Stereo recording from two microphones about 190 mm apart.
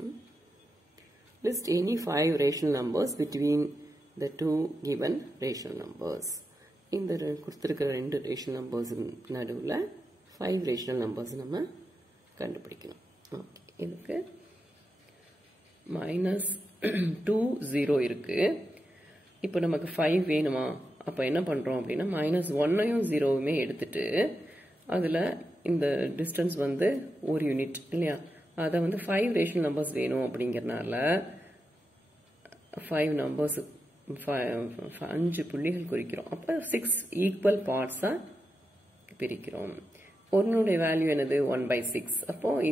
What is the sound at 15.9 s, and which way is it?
Speech, 10° right (ahead or behind).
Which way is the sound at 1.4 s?
15° right (ahead or behind).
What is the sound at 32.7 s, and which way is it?
Speech, 10° right (ahead or behind).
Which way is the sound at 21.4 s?
5° right (ahead or behind).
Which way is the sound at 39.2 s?
10° right (ahead or behind).